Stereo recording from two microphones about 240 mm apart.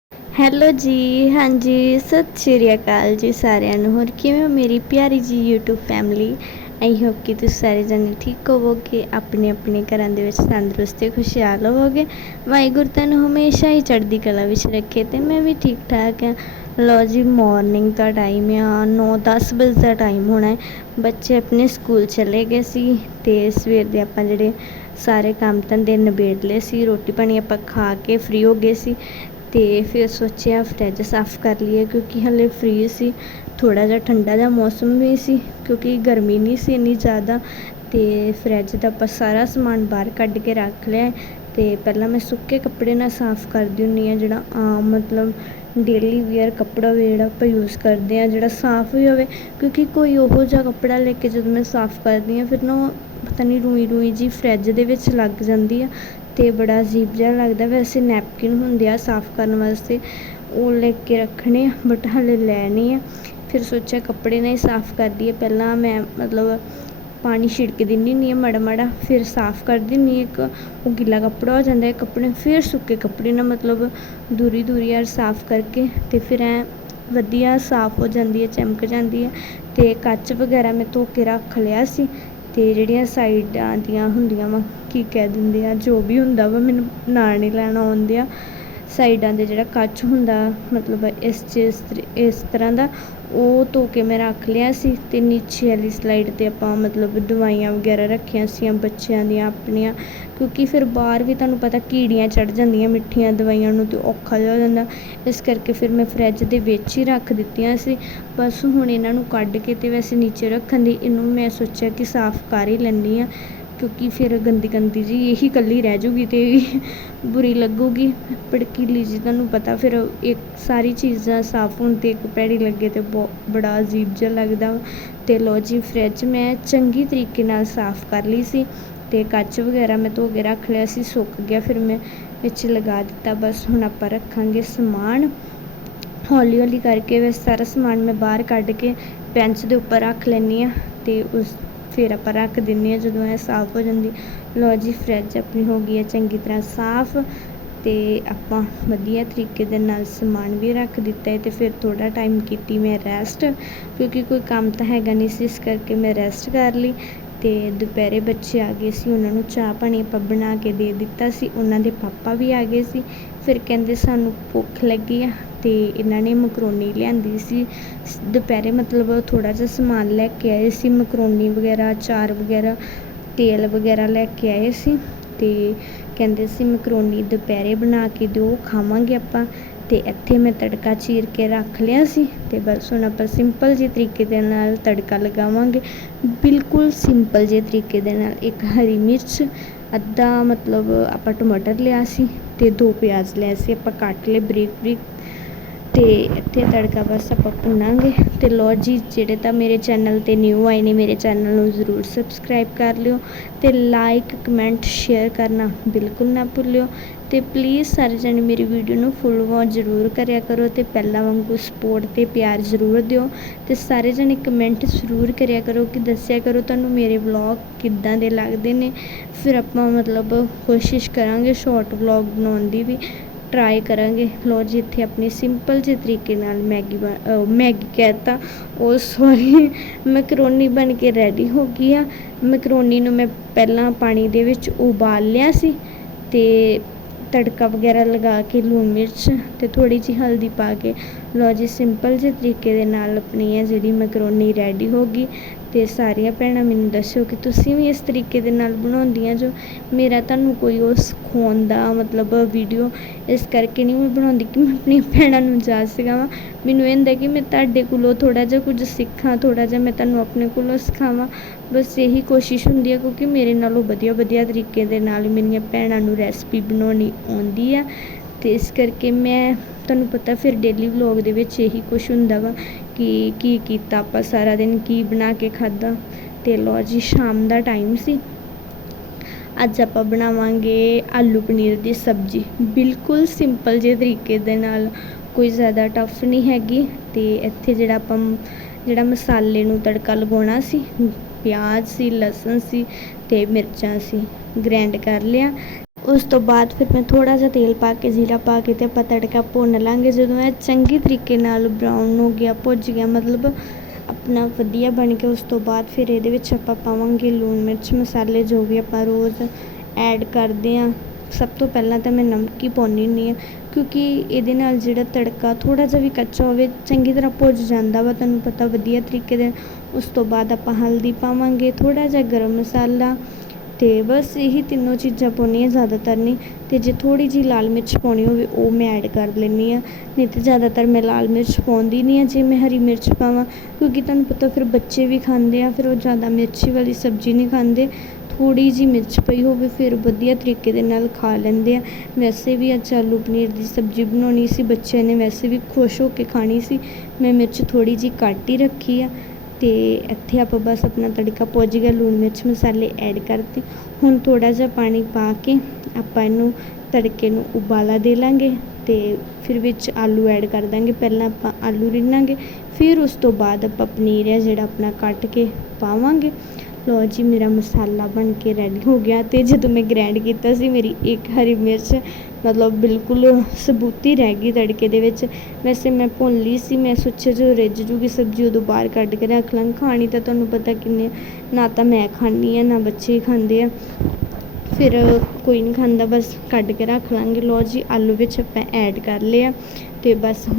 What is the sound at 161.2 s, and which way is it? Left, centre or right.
Speech, left.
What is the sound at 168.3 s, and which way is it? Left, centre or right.
A woman's voice, left.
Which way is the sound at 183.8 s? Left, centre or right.
Left.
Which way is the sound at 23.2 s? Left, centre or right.
Left.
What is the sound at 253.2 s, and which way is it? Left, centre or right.
A woman's voice, left.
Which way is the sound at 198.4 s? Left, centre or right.
Left.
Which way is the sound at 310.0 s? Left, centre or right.
Left.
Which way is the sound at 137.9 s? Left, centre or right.
Left.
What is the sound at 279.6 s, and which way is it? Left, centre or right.
Speech, left.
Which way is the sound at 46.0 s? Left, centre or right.
Left.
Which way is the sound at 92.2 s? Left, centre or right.
Left.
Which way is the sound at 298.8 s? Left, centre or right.
Left.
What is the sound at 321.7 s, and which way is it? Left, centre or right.
A woman's voice, left.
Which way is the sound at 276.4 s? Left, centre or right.
Left.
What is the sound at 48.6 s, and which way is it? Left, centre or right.
A woman's voice, left.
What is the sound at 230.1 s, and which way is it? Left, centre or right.
Speech, left.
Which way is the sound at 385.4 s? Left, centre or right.
Left.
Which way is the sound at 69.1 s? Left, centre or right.
Left.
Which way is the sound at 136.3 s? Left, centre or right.
Left.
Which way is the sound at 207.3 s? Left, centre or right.
Left.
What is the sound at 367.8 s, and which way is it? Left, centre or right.
A woman's voice, left.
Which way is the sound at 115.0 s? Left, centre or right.
Left.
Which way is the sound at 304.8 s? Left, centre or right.
Left.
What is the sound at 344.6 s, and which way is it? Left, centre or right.
A woman's voice, left.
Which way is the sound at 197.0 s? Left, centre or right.
Left.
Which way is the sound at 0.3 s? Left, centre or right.
Left.